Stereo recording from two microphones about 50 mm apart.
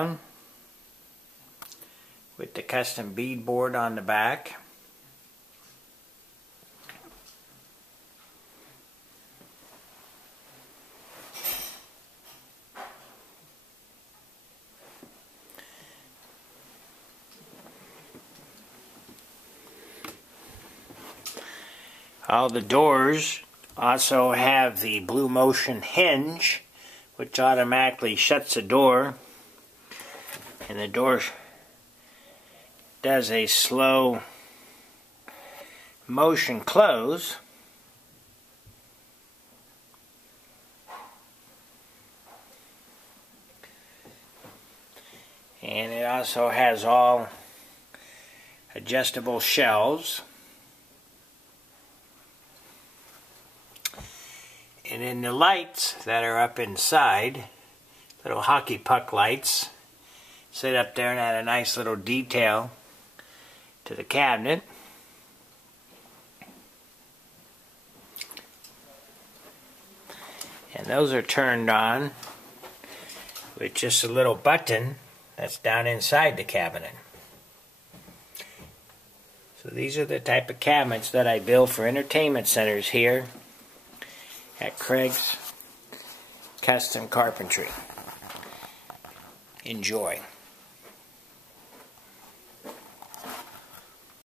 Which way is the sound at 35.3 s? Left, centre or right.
Centre.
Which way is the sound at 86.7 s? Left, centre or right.
Left.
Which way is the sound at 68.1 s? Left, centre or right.
Right.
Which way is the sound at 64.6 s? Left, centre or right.
Centre.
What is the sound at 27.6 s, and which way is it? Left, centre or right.
Speech, centre.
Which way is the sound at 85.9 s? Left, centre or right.
Left.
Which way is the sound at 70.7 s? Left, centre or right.
Centre.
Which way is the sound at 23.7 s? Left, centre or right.
Centre.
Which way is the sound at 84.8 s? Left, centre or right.
Left.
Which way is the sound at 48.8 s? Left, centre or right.
Centre.